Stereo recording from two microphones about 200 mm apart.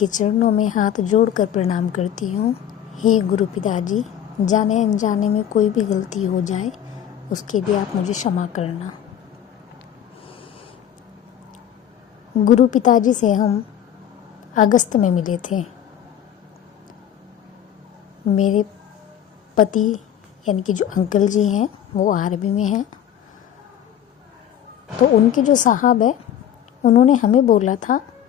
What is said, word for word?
के चरणों में हाथ जोड़कर प्रणाम करती हूँ। हे गुरु पिताजी, जाने अनजाने में कोई भी गलती हो जाए उसके लिए आप मुझे क्षमा करना। गुरु पिताजी से हम अगस्त में मिले थे। मेरे पति यानी कि जो अंकल जी हैं वो आर्मी में हैं, तो उनके जो साहब है उन्होंने हमें बोला था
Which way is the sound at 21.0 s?
40° left (ahead or behind).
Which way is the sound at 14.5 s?
40° left (ahead or behind).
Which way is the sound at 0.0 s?
40° left (ahead or behind).